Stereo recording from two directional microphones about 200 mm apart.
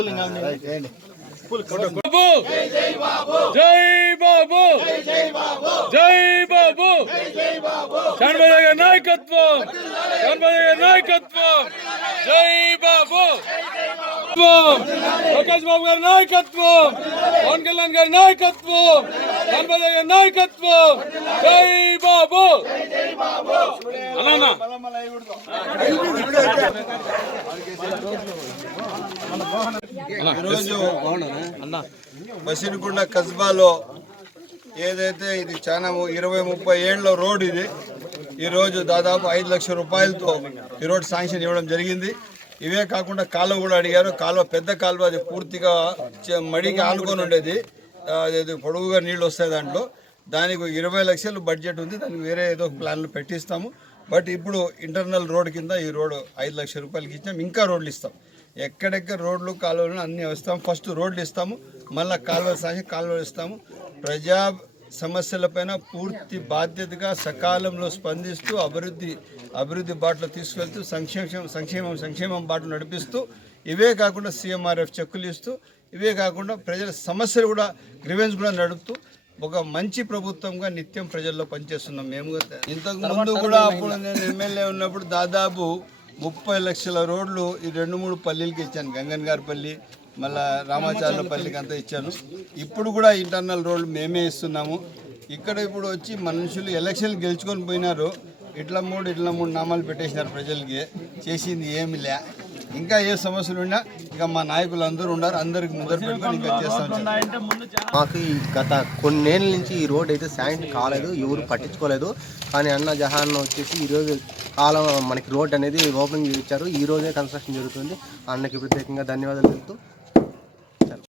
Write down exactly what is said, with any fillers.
బాబు జై బాబు జై బాబు జై బాబు చంద్రబాబు నాయకత్వం చంద్రబాబు నాయకత్వం జై బాబు ప్రకాష్ బాబు గారి నాయకత్వం పవన్ కళ్యాణ్ గారి నాయకత్వం చంద్రబాబు గారి నాయకత్వం జై బాబు అన్నా ఈరోజు బసినగుండ కస్బాలో ఏదైతే ఇది చాలా ఇరవై ముప్పై ఏళ్ళ రోడ్ ఇది ఈరోజు దాదాపు ఐదు లక్షల రూపాయలతో ఈ రోడ్ శాంక్షన్ ఇవ్వడం జరిగింది. ఇవే కాకుండా కాలువ కూడా అడిగారు. కాలువ పెద్ద కాలువ అది పూర్తిగా మడికి ఆనుకొని ఉండేది, అది పొడవుగా నీళ్ళు వస్తాయి. దాంట్లో దానికి ఇరవై లక్షలు బడ్జెట్ ఉంది. దానికి వేరే ఏదో ప్లాన్లు పెట్టిస్తాము. బట్ ఇప్పుడు ఇంటర్నల్ రోడ్ కింద ఈ రోడ్ ఐదు లక్షల రూపాయలకి ఇచ్చాం. ఇంకా రోడ్లు ఇస్తాం. ఎక్కడెక్కడ రోడ్లు కాలువలు అన్నీ ఇస్తాం. ఫస్ట్ రోడ్లు ఇస్తాము, మళ్ళీ కాలువలు సాగి కాలువలు ఇస్తాము. ప్రజా సమస్యలపైన పూర్తి బాధ్యతగా సకాలంలో స్పందిస్తూ అభివృద్ధి అభివృద్ధి బాటలో తీసుకెళ్తూ సంక్షేమం సంక్షేమం సంక్షేమం బాటలు నడిపిస్తూ ఇవే కాకుండా సీఎంఆర్ఎఫ్ చెక్కులు ఇస్తూ ఇవే కాకుండా ప్రజల సమస్యలు కూడా గ్రీవెన్స్ కూడా నడుపుతూ ఒక మంచి ప్రభుత్వంగా నిత్యం ప్రజల్లో పనిచేస్తున్నాం. మేము ఇంతకు ముందు కూడా అప్పుడు నేను ఎమ్మెల్యే ఉన్నప్పుడు దాదాపు ముప్పై లక్షల రోడ్లు ఈ రెండు మూడు పల్లెలకి ఇచ్చాను. గంగన్ గారిపల్లి, మళ్ళా రామాచార్లపల్లికి అంతా ఇచ్చాను. ఇప్పుడు కూడా ఇంటర్నల్ రోడ్లు మేమే ఇస్తున్నాము. ఇక్కడ ఇప్పుడు వచ్చి మనుషులు ఎలక్షన్లు గెలుచుకొని పోయినారు. ఇట్లా మూడు ఇట్లా మూడు నామాలు పెట్టేసినారు. ప్రజలకి చేసింది ఏమి లే. ఇంకా ఏ సమస్యలు ఉన్నా ఇక మా నాయకులు అందరూ ఉన్నారు. అందరికి ముందర పెట్టుకొని ఇంకా చేస్తాం. మాకు ఈ గత కొన్నేళ్ళ నుంచి ఈ రోడ్ అయితే శాంక్షన్ కాలేదు, ఎవరు పట్టించుకోలేదు. కానీ అన్న జహాన్ వచ్చేసి ఈరోజు కాలం మనకి రోడ్ అనేది ఓపెన్ చేయించారు. ఈ రోజే కన్స్ట్రక్షన్ జరుగుతుంది. అన్నకి ప్రత్యేకంగా ధన్యవాదాలు తెలుపుతూ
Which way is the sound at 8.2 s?
45° right (ahead or behind).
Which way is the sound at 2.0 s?
45° right (ahead or behind).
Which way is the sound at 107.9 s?
5° left (ahead or behind).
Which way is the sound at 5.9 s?
45° right (ahead or behind).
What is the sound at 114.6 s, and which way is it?
Speech, centre (ahead or behind).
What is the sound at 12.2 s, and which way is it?
A man's voice, 40° right (ahead or behind).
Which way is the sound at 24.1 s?
30° left (ahead or behind).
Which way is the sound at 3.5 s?
45° right (ahead or behind).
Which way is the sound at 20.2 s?
25° left (ahead or behind).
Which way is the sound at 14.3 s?
30° left (ahead or behind).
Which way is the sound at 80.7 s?
5° left (ahead or behind).